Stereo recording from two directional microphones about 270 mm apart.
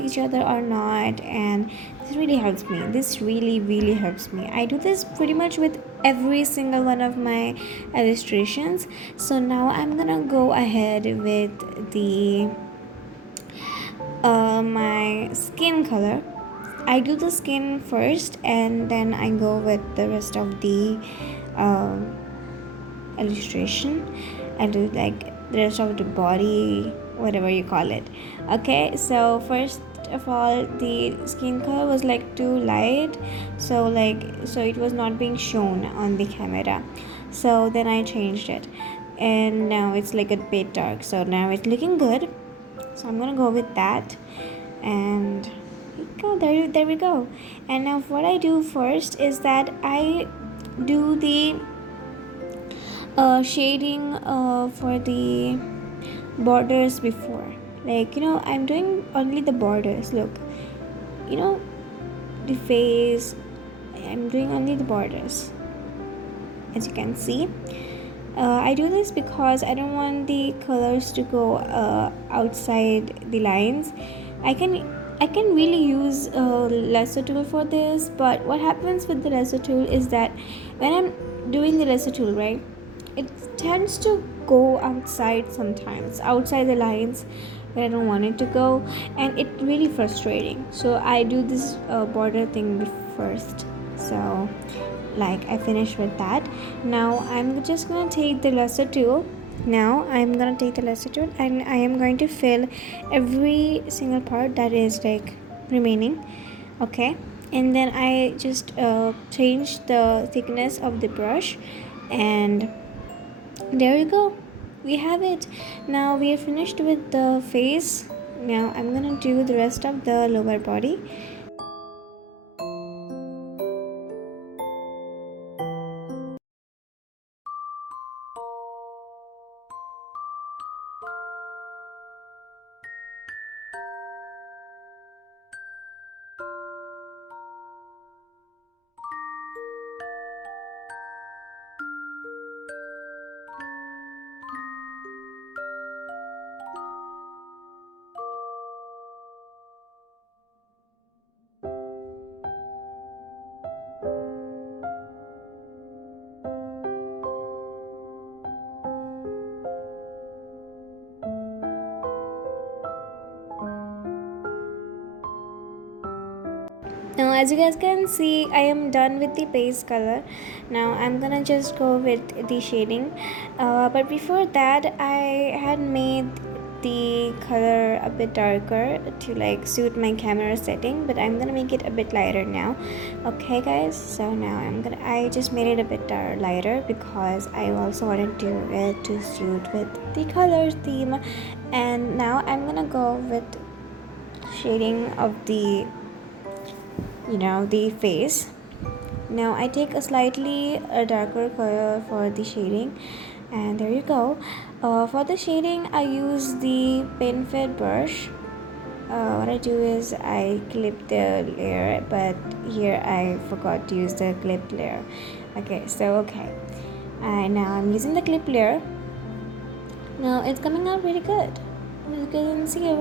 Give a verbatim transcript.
each other or not, and this really helps me. This really really helps me. I do this pretty much with every single one of my illustrations. So now I'm gonna go ahead with the uh, my skin color. I do the skin first and then I go with the rest of the uh, illustration. I do like the rest of the body, whatever you call it. Okay, so first of all, the skin color was like too light, so like so it was not being shown on the camera. So then I changed it, and now it's like a bit dark. So now it's looking good. So I'm gonna go with that, and go there. There we go. And now what I do first is that I do the uh, shading uh, for the borders before. Like, you know, I'm doing only the borders. Look, you know, the face, I'm doing only the borders, as you can see. uh, I do this because I don't want the colors to go uh, outside the lines. I can I can really use a lasso tool for this, but what happens with the lasso tool is that when I'm doing the lasso tool, right, it tends to go outside sometimes, outside the lines where I don't want it to go, and it's really frustrating. So I do this uh, border thing first. So like I finished with that. Now I'm just gonna take the lasso tool. Now I'm gonna take the lasso tool and I am going to fill every single part that is like remaining. Okay, and then I just uh, change the thickness of the brush, and there you go, we have it. Now we are finished with the face. Now I'm gonna do the rest of the lower body. Now as you guys can see, I am done with the base color. Now I'm gonna just go with the shading, uh, but before that I had made the color a bit darker to like suit my camera setting, but I'm gonna make it a bit lighter now. Okay guys, so now I'm gonna I just made it a bit dark, lighter because I also wanted to it to suit with the color theme. And now I'm gonna go with shading of the you know the face. Now I take a slightly a darker color for the shading, and there you go. Uh, for the shading I use the Pinfit brush. Uh, what I do is I clip the layer, but here I forgot to use the clip layer. Okay, so okay, and now I'm using the clip layer. Now it's coming out really good. As you can see,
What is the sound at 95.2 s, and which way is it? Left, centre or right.
A woman's voice, right.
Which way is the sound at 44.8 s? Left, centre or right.
Right.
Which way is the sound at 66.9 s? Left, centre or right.
Right.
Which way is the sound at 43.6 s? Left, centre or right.
Right.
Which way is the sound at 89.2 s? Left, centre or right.
Centre.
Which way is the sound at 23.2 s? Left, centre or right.
Right.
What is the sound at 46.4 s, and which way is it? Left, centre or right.
A woman's voice, right.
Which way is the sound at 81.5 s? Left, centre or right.
Right.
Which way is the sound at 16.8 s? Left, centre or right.
Right.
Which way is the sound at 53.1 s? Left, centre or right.
Right.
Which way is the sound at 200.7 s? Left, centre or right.
Centre.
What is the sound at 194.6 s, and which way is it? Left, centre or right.
A woman's voice, centre.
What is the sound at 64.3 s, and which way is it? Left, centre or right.
A woman's voice, right.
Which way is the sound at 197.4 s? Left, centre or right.
Centre.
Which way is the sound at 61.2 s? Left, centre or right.
Right.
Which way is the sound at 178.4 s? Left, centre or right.
Right.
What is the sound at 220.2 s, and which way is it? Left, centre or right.
Speech, centre.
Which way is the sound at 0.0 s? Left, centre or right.
Right.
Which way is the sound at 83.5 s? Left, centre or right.
Centre.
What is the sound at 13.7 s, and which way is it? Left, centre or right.
Music, right.